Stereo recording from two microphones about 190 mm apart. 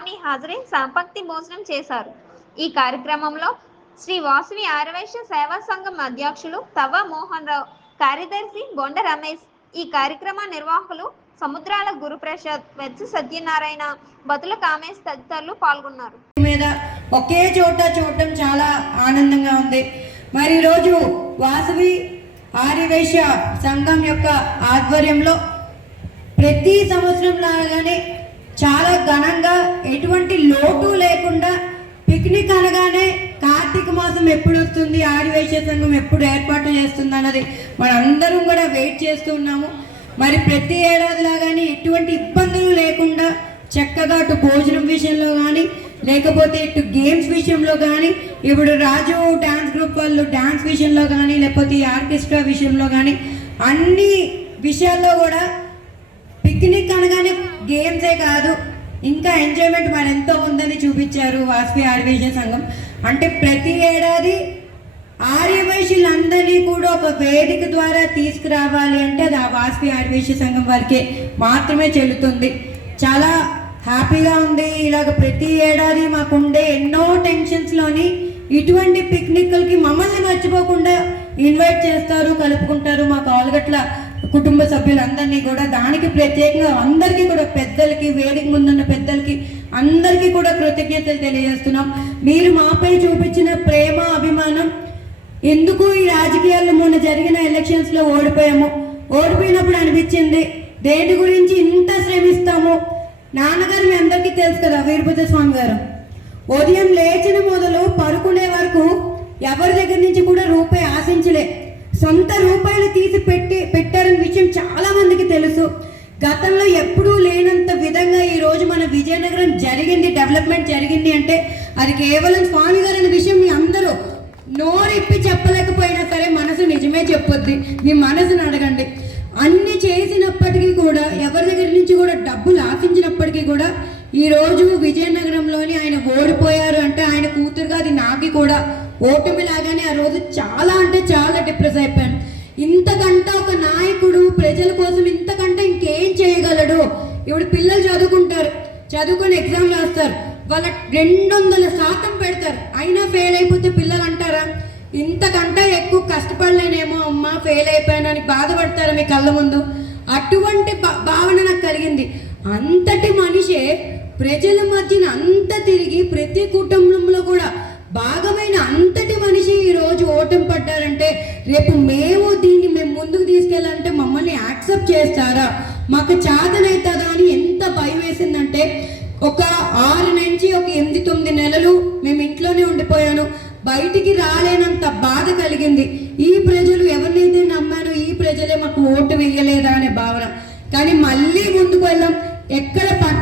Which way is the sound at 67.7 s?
40° right (ahead or behind).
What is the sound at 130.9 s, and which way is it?
Speech, 60° right (ahead or behind).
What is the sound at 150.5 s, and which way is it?
Speech, 55° right (ahead or behind).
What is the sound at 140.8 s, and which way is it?
Speech, 60° right (ahead or behind).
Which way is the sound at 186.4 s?
60° right (ahead or behind).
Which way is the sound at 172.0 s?
55° right (ahead or behind).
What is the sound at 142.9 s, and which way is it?
A man's voice, 60° right (ahead or behind).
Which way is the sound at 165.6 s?
60° right (ahead or behind).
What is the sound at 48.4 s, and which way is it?
A woman's voice, 40° right (ahead or behind).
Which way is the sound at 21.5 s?
45° right (ahead or behind).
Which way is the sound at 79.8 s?
40° right (ahead or behind).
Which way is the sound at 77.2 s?
40° right (ahead or behind).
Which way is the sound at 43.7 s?
45° right (ahead or behind).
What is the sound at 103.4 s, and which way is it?
Speech, 40° right (ahead or behind).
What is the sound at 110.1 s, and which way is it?
A woman's voice, 40° right (ahead or behind).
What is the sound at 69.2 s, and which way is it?
Music, 40° right (ahead or behind).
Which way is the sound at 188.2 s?
55° right (ahead or behind).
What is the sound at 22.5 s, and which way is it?
A woman's voice, 45° right (ahead or behind).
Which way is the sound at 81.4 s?
40° right (ahead or behind).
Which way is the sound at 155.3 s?
60° right (ahead or behind).